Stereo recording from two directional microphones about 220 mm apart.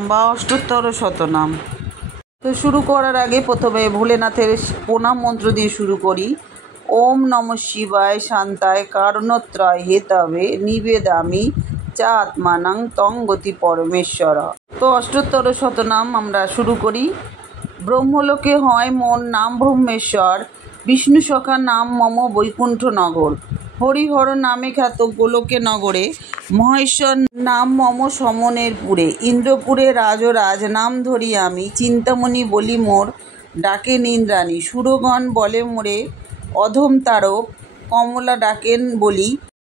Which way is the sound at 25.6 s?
20° right (ahead or behind).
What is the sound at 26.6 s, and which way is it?
Speech, 35° right (ahead or behind).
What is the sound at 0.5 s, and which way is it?
Speech, 15° right (ahead or behind).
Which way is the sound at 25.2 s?
40° right (ahead or behind).